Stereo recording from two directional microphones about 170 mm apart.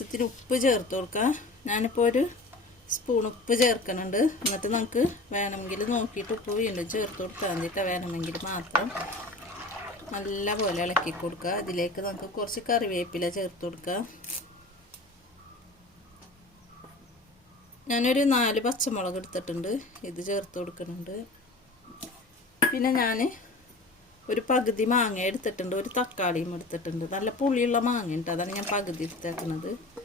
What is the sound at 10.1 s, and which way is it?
Speech, 50° left (ahead or behind).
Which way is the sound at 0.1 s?
50° left (ahead or behind).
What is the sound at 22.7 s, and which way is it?
Speech, 60° left (ahead or behind).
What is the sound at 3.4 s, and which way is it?
Speech, 55° left (ahead or behind).